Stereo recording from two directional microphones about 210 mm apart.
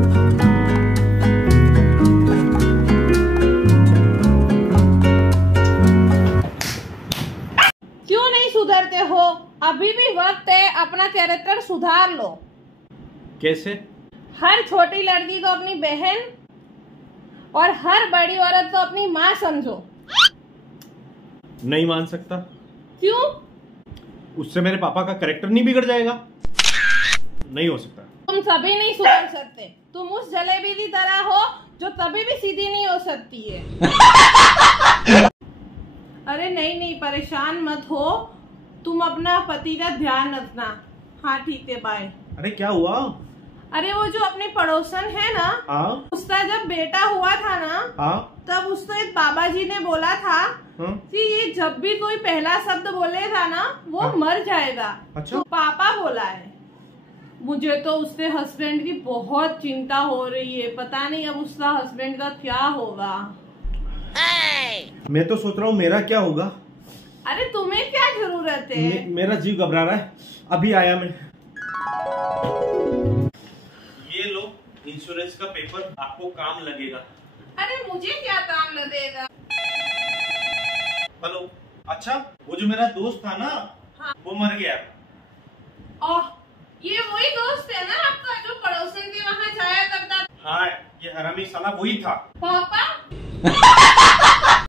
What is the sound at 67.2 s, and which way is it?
A woman's voice, 10° left (ahead or behind).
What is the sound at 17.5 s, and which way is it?
A woman's voice, 15° right (ahead or behind).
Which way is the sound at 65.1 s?
15° right (ahead or behind).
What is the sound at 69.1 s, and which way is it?
A man's voice, 20° right (ahead or behind).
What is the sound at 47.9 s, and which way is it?
A woman's voice, 15° right (ahead or behind).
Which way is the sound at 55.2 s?
15° right (ahead or behind).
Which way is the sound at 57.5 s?
10° left (ahead or behind).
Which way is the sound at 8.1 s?
20° right (ahead or behind).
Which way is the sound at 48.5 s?
10° left (ahead or behind).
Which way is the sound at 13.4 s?
Centre (ahead or behind).